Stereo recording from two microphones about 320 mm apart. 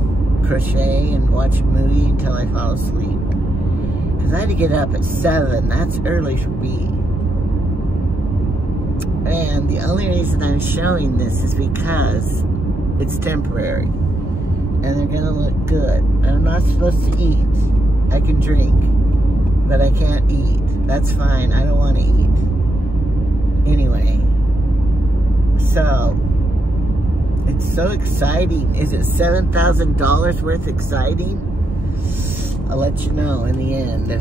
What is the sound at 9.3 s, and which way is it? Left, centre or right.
Speech, centre.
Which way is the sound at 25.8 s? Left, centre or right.
Centre.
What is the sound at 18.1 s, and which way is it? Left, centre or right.
Vehicle, centre.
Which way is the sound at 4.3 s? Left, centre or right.
Centre.